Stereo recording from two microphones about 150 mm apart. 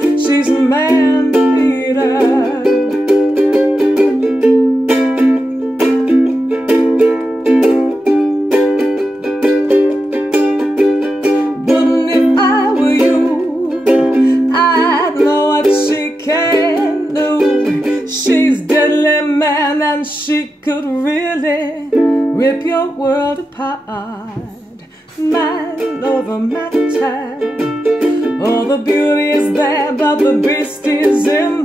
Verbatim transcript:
she's a man-eater. And she could really rip your world apart. Mind over matter. All the beauty is there, but the beast is in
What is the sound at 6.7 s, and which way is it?
Music, 5° right (ahead or behind).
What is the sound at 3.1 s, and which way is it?
Music, centre (ahead or behind).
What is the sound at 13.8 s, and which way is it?
Music, 5° right (ahead or behind).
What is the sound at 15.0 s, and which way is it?
Music, 15° left (ahead or behind).